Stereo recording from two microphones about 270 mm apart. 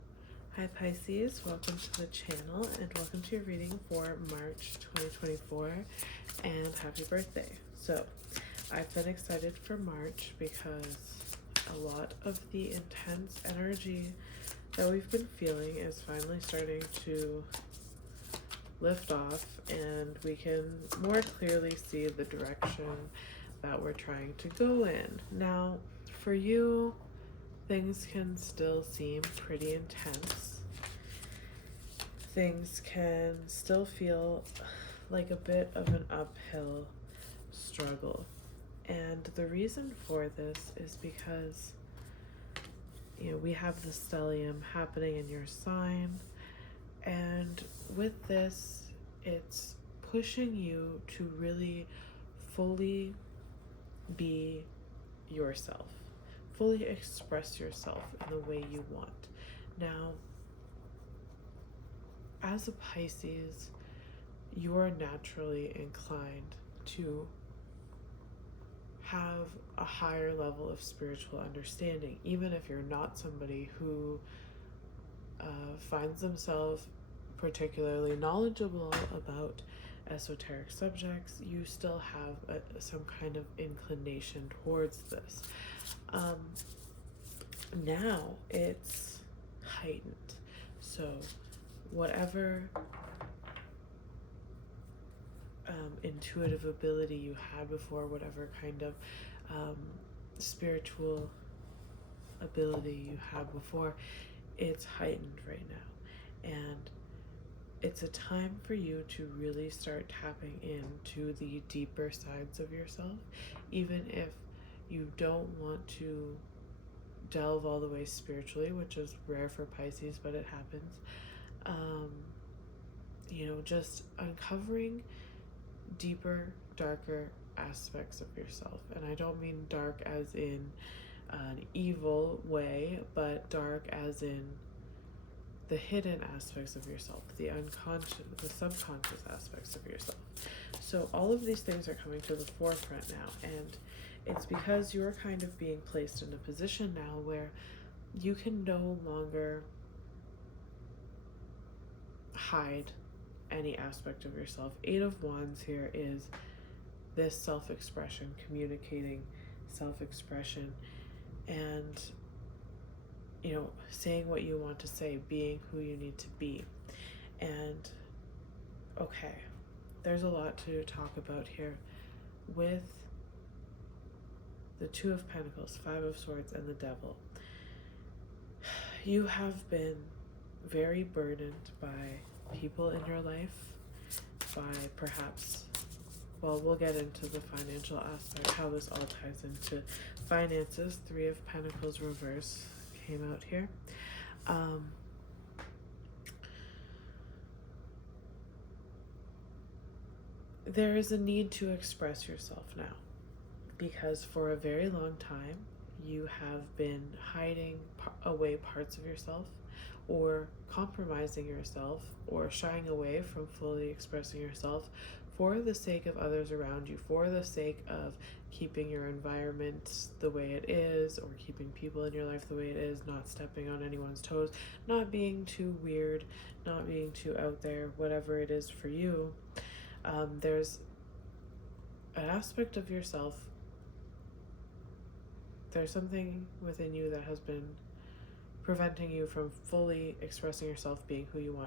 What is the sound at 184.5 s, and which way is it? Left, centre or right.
Speech, left.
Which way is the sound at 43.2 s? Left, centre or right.
Left.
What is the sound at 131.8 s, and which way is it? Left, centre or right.
Speech, left.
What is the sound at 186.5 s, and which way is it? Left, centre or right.
Speech, left.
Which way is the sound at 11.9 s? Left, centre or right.
Left.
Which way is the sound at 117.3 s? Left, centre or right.
Left.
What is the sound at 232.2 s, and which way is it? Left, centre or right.
Speech, left.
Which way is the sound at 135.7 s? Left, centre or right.
Left.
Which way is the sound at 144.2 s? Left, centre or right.
Left.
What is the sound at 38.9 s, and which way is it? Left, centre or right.
Speech, left.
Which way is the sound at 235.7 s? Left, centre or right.
Left.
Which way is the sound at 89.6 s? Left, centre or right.
Left.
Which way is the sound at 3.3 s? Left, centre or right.
Left.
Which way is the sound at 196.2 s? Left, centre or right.
Left.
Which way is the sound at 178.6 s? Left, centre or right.
Left.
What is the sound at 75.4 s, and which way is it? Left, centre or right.
Speech, left.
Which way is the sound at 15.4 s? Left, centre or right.
Left.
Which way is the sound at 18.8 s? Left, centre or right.
Left.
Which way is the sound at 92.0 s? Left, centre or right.
Left.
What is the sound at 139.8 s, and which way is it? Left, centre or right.
Speech, left.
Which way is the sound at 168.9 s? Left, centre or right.
Left.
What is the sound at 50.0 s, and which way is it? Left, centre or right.
Speech, left.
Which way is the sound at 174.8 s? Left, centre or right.
Left.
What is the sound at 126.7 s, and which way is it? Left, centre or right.
Speech, left.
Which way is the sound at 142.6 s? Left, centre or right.
Left.